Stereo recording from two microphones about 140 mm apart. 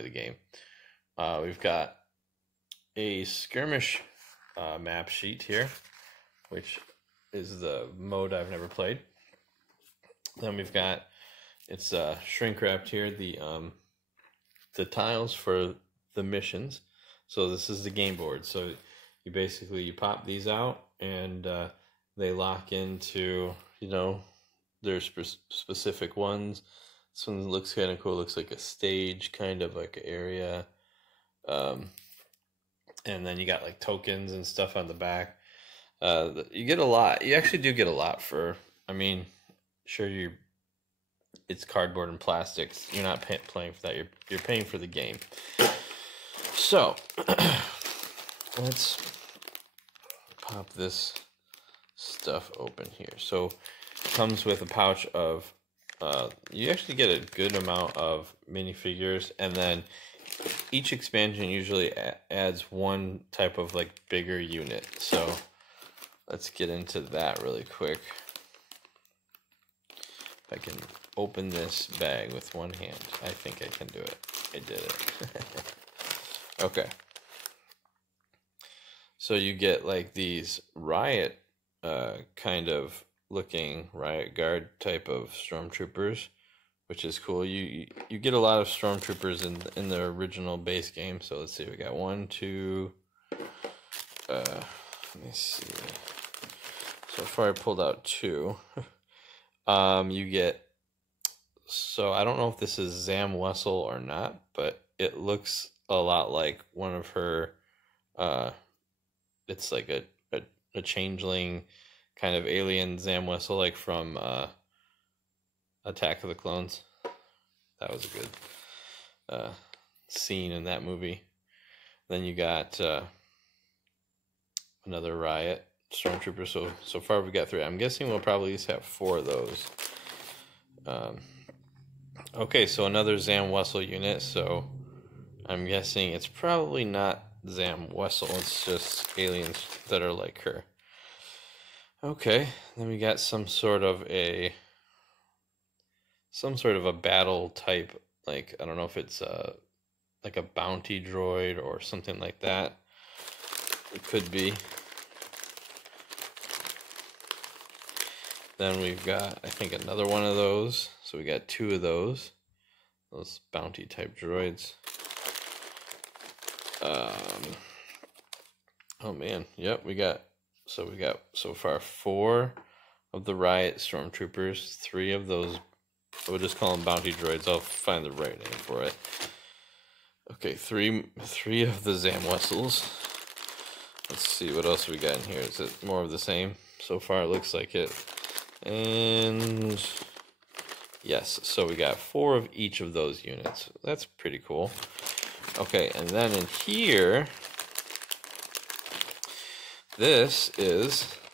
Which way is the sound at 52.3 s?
Centre (ahead or behind).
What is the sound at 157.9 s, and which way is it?
Crumpling, 5° right (ahead or behind).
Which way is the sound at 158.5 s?
5° right (ahead or behind).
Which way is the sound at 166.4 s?
Centre (ahead or behind).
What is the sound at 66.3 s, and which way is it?
Speech, centre (ahead or behind).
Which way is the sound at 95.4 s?
Centre (ahead or behind).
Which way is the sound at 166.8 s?
10° right (ahead or behind).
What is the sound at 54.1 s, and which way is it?
Speech, 15° right (ahead or behind).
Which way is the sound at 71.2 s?
10° right (ahead or behind).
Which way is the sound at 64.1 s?
5° right (ahead or behind).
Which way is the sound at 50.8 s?
Centre (ahead or behind).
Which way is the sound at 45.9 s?
5° right (ahead or behind).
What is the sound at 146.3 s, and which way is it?
Speech, centre (ahead or behind).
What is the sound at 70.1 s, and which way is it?
Crumpling, 10° right (ahead or behind).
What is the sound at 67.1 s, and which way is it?
Speech, 5° right (ahead or behind).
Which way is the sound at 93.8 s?
Centre (ahead or behind).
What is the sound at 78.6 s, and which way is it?
Speech, centre (ahead or behind).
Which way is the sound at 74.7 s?
10° right (ahead or behind).